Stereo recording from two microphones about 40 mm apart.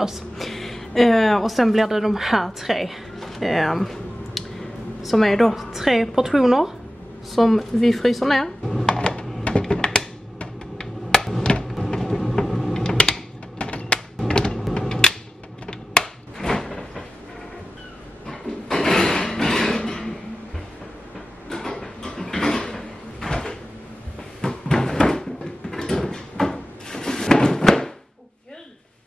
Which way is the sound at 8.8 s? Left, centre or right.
Left.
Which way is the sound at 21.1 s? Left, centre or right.
Centre.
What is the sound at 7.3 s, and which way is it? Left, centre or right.
A woman's voice, centre.